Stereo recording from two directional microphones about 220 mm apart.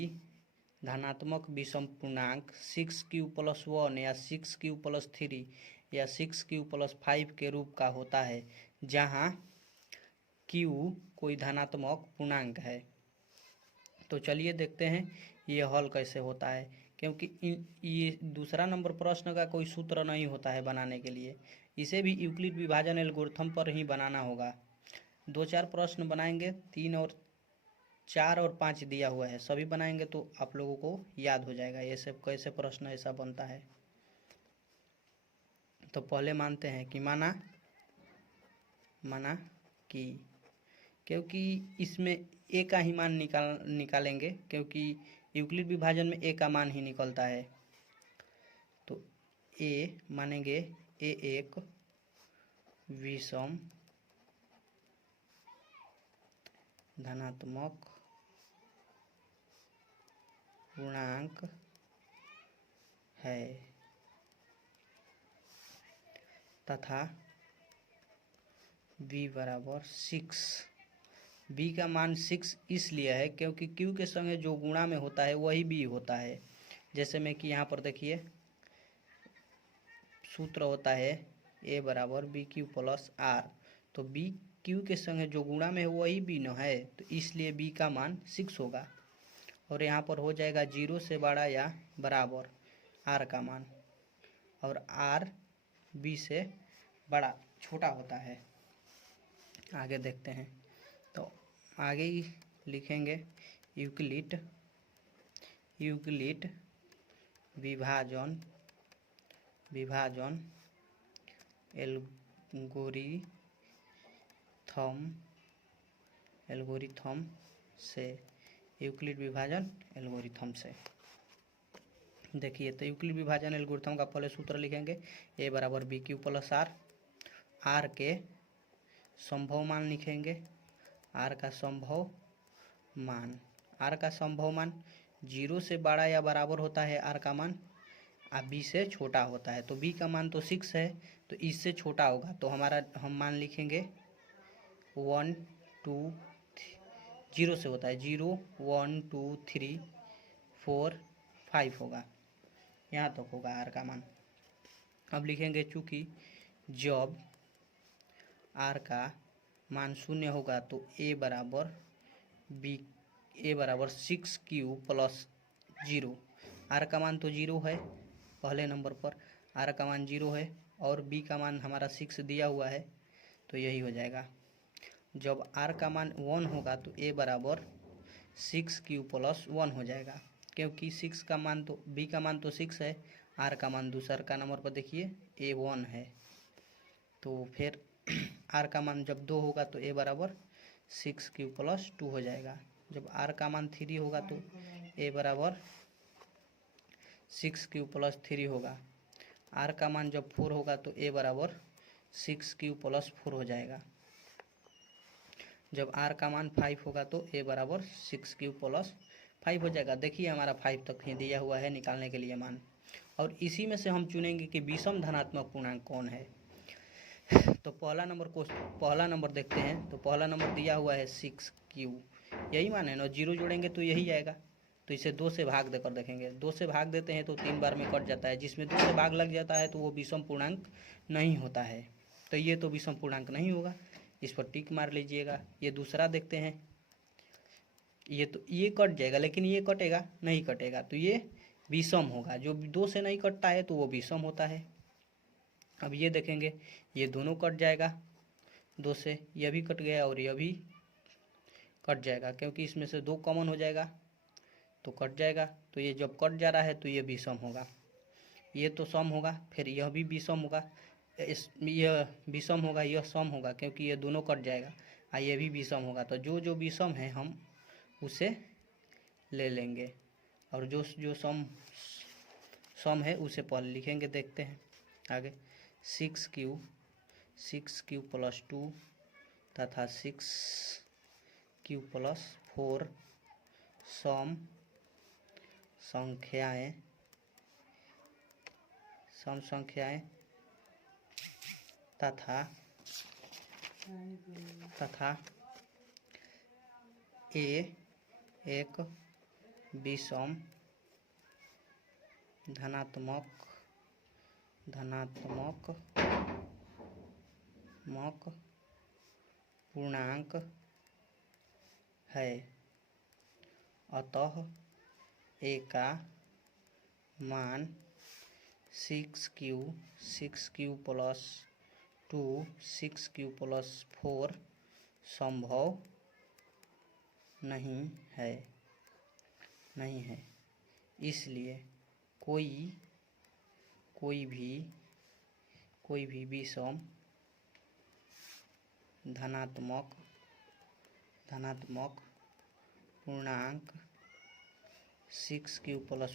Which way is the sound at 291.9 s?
40° right (ahead or behind).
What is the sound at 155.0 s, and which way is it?
A man's voice, 40° right (ahead or behind).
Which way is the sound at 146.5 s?
40° right (ahead or behind).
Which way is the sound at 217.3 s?
40° right (ahead or behind).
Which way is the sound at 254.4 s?
35° right (ahead or behind).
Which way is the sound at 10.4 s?
35° right (ahead or behind).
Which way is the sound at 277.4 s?
40° right (ahead or behind).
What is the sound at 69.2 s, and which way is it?
Speech, 40° right (ahead or behind).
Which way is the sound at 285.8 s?
40° right (ahead or behind).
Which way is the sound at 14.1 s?
40° right (ahead or behind).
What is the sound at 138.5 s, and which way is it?
Speech, 40° right (ahead or behind).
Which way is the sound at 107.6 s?
40° right (ahead or behind).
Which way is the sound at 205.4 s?
40° right (ahead or behind).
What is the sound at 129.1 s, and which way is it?
A man's voice, 40° right (ahead or behind).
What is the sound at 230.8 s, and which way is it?
Speech, 35° right (ahead or behind).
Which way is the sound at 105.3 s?
40° right (ahead or behind).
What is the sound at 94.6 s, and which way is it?
Speech, 40° right (ahead or behind).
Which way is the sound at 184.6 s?
40° right (ahead or behind).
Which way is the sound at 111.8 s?
40° right (ahead or behind).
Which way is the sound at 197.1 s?
40° right (ahead or behind).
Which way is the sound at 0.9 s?
35° right (ahead or behind).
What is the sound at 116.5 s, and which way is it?
A man's voice, 40° right (ahead or behind).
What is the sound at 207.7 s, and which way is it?
Speech, 40° right (ahead or behind).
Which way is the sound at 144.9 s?
40° right (ahead or behind).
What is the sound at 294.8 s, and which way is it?
Speech, 40° right (ahead or behind).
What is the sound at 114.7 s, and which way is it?
Speech, 40° right (ahead or behind).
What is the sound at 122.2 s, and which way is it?
A man's voice, 45° right (ahead or behind).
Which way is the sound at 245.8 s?
35° right (ahead or behind).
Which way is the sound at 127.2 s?
40° right (ahead or behind).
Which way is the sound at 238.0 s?
35° right (ahead or behind).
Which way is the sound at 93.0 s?
40° right (ahead or behind).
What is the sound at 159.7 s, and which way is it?
Speech, 40° right (ahead or behind).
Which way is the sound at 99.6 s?
40° right (ahead or behind).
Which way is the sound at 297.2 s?
40° right (ahead or behind).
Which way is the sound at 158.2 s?
40° right (ahead or behind).